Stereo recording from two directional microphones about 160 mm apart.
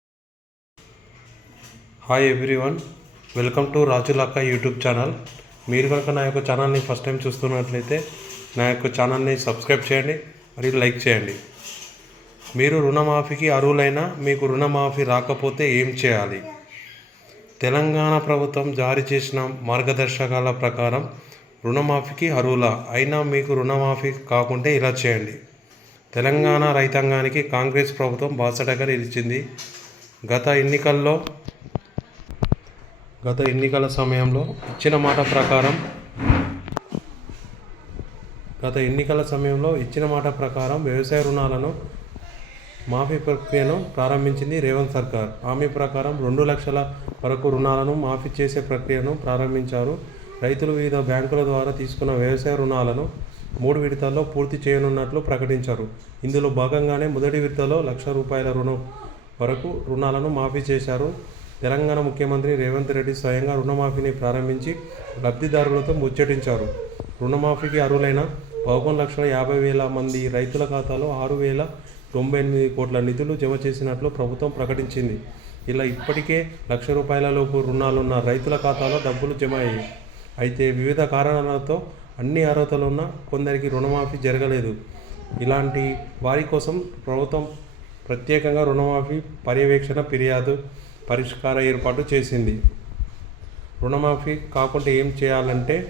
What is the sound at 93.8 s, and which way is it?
A man's voice, 30° right (ahead or behind).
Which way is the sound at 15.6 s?
15° right (ahead or behind).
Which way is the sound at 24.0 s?
15° right (ahead or behind).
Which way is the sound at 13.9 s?
5° right (ahead or behind).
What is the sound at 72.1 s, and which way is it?
A man's voice, 30° right (ahead or behind).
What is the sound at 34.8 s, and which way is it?
Speech, 30° right (ahead or behind).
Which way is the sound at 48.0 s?
25° right (ahead or behind).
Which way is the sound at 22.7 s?
20° right (ahead or behind).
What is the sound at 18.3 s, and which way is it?
A man's voice, 15° right (ahead or behind).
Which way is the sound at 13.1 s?
15° right (ahead or behind).